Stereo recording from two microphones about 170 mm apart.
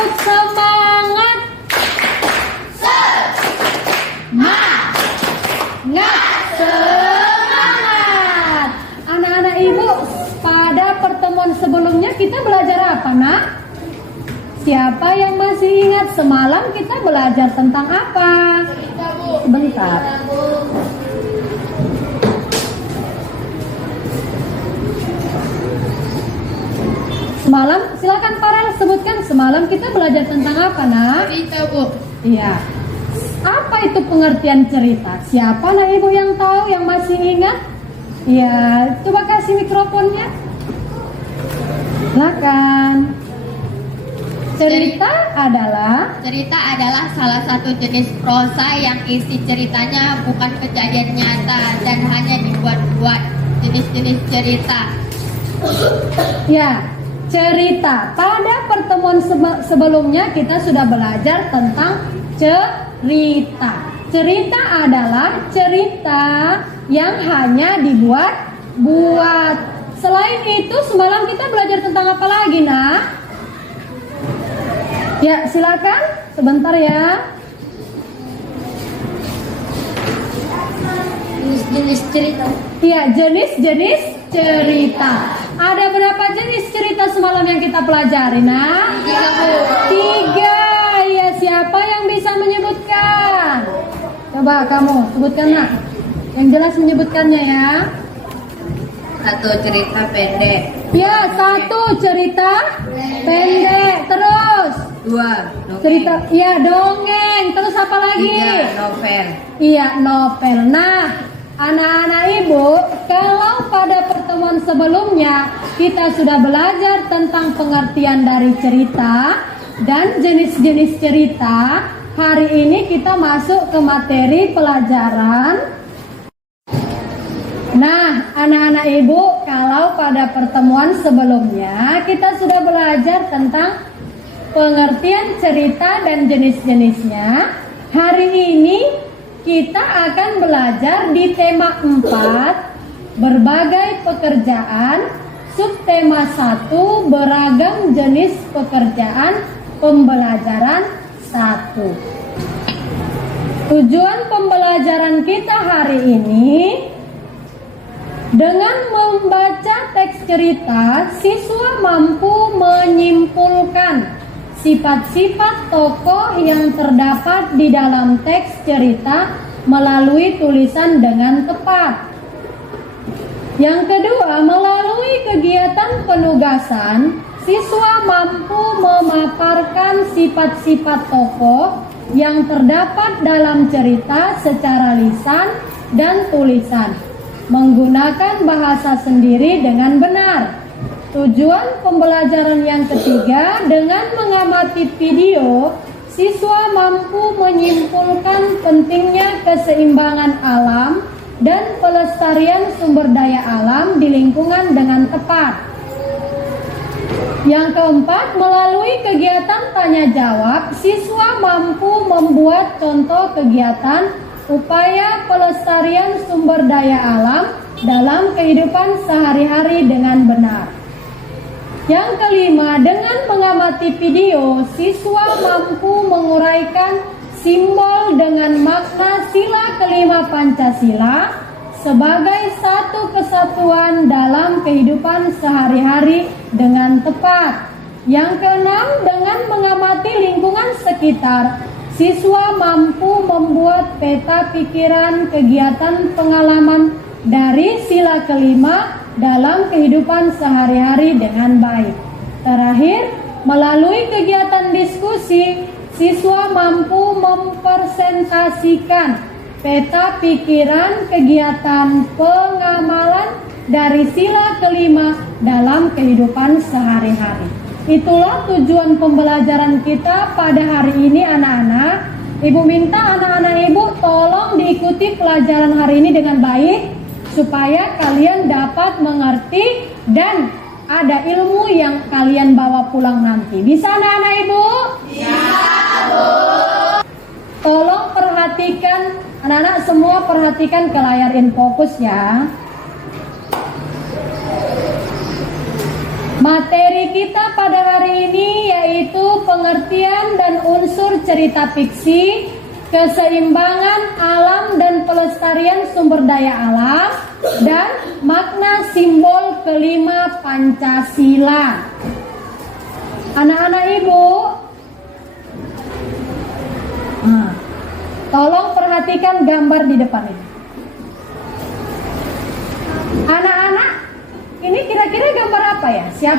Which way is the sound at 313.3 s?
35° left (ahead or behind).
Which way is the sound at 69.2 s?
35° left (ahead or behind).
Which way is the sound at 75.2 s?
30° left (ahead or behind).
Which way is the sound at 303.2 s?
35° left (ahead or behind).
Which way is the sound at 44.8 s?
30° left (ahead or behind).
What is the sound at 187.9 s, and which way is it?
A woman's voice, 40° left (ahead or behind).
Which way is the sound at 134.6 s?
35° left (ahead or behind).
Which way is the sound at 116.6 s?
30° left (ahead or behind).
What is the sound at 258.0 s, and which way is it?
A woman's voice, 35° left (ahead or behind).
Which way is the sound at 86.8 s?
35° left (ahead or behind).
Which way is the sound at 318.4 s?
35° left (ahead or behind).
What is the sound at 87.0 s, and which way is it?
A woman's voice, 30° left (ahead or behind).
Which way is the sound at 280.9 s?
35° left (ahead or behind).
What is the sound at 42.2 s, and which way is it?
A woman's voice, 30° left (ahead or behind).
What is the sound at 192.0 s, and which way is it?
A woman's voice, 35° left (ahead or behind).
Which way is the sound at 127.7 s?
35° left (ahead or behind).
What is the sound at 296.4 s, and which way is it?
A woman's voice, 35° left (ahead or behind).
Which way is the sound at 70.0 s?
30° left (ahead or behind).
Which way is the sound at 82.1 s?
25° left (ahead or behind).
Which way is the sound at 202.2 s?
40° left (ahead or behind).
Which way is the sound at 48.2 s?
30° left (ahead or behind).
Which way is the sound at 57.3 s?
30° left (ahead or behind).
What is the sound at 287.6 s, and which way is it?
A woman's voice, 35° left (ahead or behind).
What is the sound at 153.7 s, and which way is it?
A woman's voice, 35° left (ahead or behind).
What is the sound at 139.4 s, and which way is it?
A woman's voice, 35° left (ahead or behind).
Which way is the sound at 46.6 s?
30° left (ahead or behind).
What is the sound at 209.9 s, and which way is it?
A woman's voice, 35° left (ahead or behind).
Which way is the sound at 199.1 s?
35° left (ahead or behind).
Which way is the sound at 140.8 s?
35° left (ahead or behind).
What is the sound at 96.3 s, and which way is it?
A woman's voice, 25° left (ahead or behind).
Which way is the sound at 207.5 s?
40° left (ahead or behind).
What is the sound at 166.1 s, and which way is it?
A woman's voice, 35° left (ahead or behind).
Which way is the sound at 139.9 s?
40° left (ahead or behind).